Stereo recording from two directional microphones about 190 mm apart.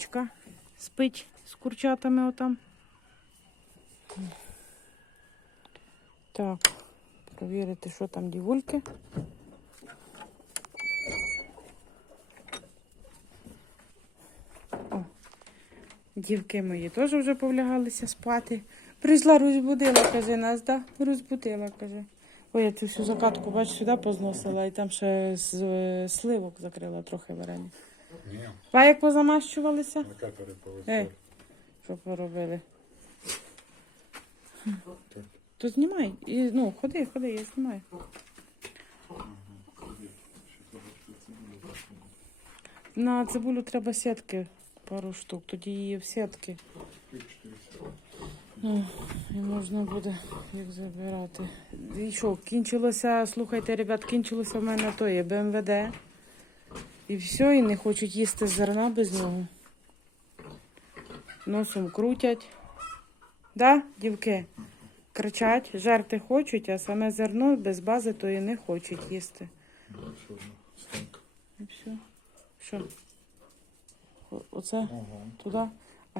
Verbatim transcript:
Ка спить з курчатами отам. Так, провірити, що там дівульки. О, дівки мої теж вже повлягалися спати. Прийшла, розбудила, каже, нас, да? Розбудила, каже. Ой, я цю всю закатку, бач, сюди позносила, і там ще з сливок закрила трохи варення. Ні. А як позамащувалися? Ей, що поробили? Так. То знімай. І, ну, ходи, ходи, я знімаю. На цибулю треба сітки, пару штук, тоді її в сітки. Ну, і можна буде їх забирати. І що, кінчилося, слухайте, ребят, кінчилося в мене то є Б М В Д. І все, і не хочуть їсти зерна без нього. Носом крутять. Да, дівки? Кричать, жерти хочуть, а саме зерно без бази то і не хочуть їсти. І все. Що? Оце? Ага. Туди? А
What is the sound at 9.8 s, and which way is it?
Insect, 20° left (ahead or behind).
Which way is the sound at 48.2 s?
25° right (ahead or behind).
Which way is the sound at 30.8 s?
20° right (ahead or behind).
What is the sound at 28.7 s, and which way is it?
Speech, 20° right (ahead or behind).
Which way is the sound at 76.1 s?
15° right (ahead or behind).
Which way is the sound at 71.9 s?
50° right (ahead or behind).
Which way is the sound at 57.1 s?
15° right (ahead or behind).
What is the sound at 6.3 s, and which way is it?
Speech, 5° left (ahead or behind).